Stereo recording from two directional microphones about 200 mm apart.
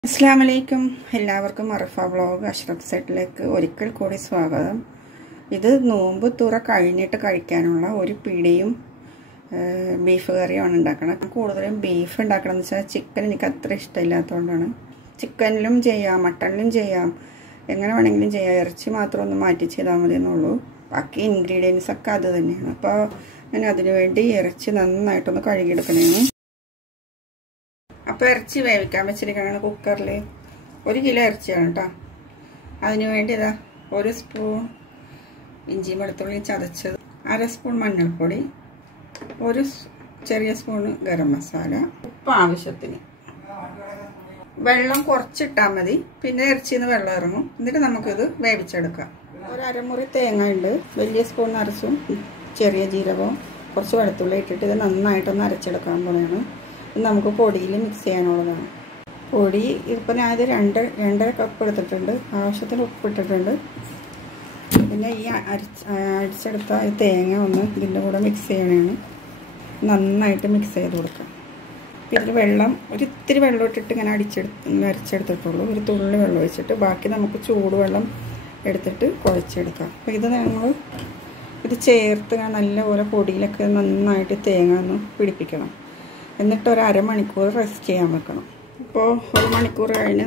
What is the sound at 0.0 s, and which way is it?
Speech, 35° right (ahead or behind).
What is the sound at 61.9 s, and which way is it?
Speech, 35° left (ahead or behind).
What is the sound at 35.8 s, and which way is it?
A woman's voice, 50° left (ahead or behind).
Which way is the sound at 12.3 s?
35° right (ahead or behind).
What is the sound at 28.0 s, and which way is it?
A woman's voice, 50° left (ahead or behind).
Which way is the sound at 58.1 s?
30° left (ahead or behind).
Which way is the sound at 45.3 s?
50° left (ahead or behind).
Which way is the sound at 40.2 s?
50° left (ahead or behind).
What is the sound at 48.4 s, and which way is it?
Speech, 50° left (ahead or behind).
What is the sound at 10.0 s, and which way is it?
Speech, 35° right (ahead or behind).